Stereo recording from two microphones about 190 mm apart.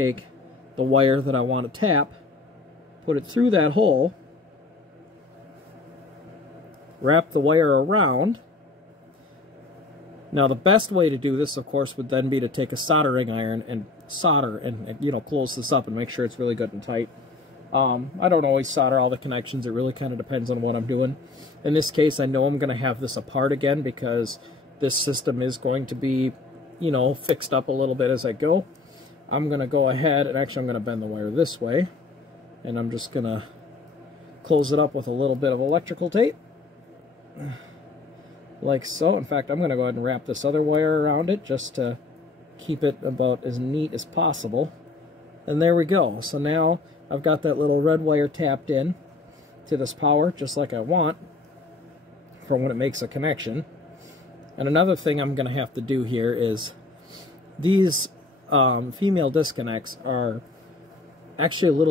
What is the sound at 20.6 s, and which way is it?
A man's voice, 90° right.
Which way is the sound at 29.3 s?
90° right.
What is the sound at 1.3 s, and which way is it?
Speech, 90° right.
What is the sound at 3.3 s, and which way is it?
Speech, 90° right.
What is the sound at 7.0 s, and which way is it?
Speech, 90° right.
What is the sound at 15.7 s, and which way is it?
Speech, 90° right.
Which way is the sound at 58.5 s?
90° right.